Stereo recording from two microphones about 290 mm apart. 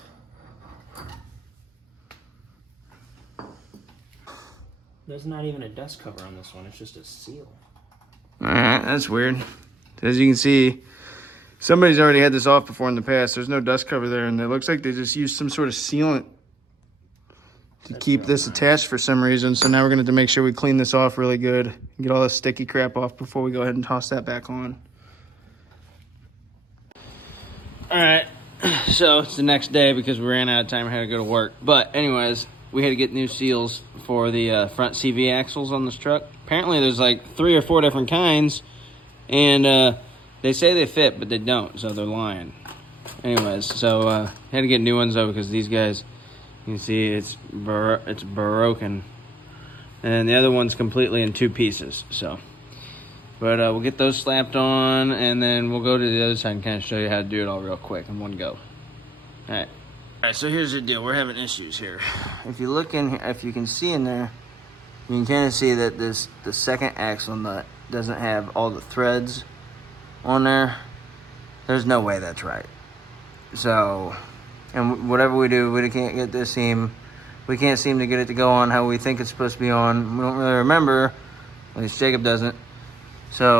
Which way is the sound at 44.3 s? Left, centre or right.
Centre.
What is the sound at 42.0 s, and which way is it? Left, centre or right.
Speech, centre.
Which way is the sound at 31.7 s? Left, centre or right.
Centre.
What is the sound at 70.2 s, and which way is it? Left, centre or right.
Speech, centre.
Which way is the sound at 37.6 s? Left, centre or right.
Centre.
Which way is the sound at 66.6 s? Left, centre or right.
Centre.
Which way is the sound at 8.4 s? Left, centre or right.
Centre.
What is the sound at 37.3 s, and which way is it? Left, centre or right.
Speech, centre.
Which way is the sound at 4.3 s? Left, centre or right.
Centre.